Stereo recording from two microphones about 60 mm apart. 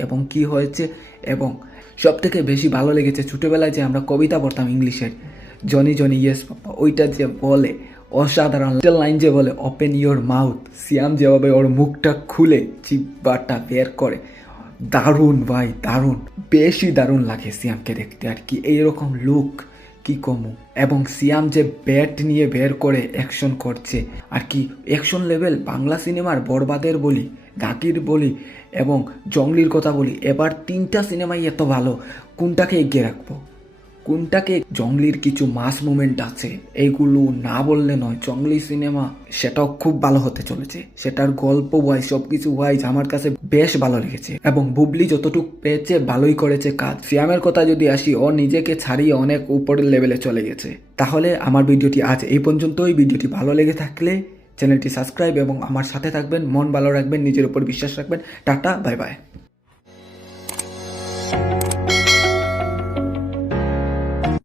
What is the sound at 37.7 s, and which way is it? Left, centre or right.
Speech, left.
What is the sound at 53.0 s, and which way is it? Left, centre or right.
A man's voice, left.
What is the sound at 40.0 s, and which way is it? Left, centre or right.
Speech, left.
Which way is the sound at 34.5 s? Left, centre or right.
Left.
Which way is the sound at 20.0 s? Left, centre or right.
Left.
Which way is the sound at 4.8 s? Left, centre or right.
Left.